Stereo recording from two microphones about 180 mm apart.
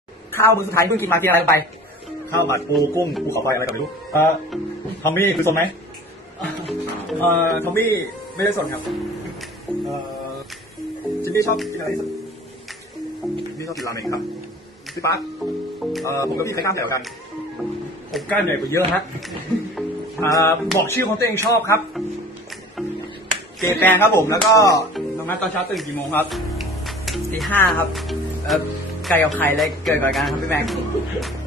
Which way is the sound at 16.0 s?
15° left (ahead or behind).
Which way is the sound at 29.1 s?
10° left (ahead or behind).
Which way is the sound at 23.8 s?
10° left (ahead or behind).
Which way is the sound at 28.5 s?
Centre (ahead or behind).